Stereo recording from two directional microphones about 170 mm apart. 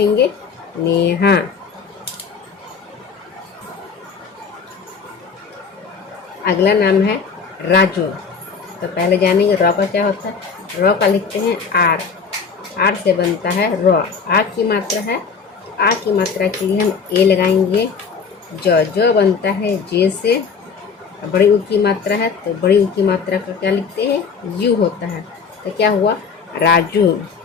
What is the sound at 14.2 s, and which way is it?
Speech, 70° left (ahead or behind).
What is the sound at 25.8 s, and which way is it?
Speech, 70° left (ahead or behind).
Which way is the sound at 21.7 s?
75° left (ahead or behind).